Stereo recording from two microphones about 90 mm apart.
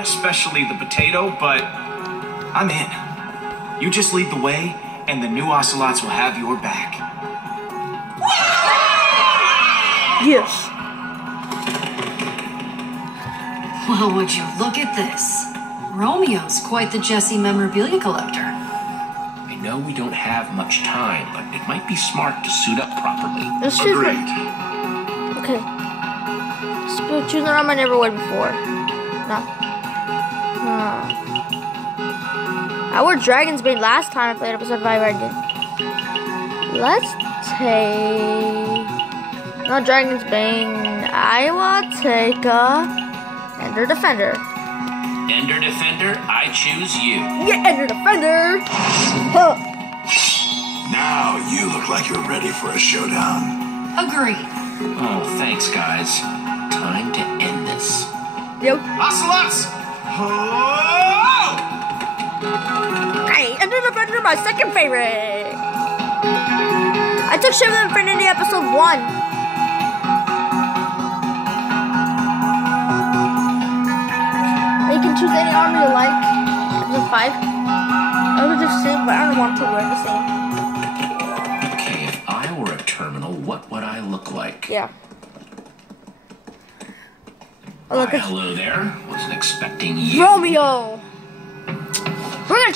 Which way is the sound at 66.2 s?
25° left (ahead or behind).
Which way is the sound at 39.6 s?
10° left (ahead or behind).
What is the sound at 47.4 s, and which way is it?
Speech, 15° left (ahead or behind).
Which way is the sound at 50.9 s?
65° left (ahead or behind).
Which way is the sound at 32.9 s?
20° left (ahead or behind).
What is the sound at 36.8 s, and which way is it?
Speech, 10° left (ahead or behind).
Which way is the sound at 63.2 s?
20° left (ahead or behind).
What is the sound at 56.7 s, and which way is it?
Music, 60° left (ahead or behind).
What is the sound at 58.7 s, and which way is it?
Speech, 20° left (ahead or behind).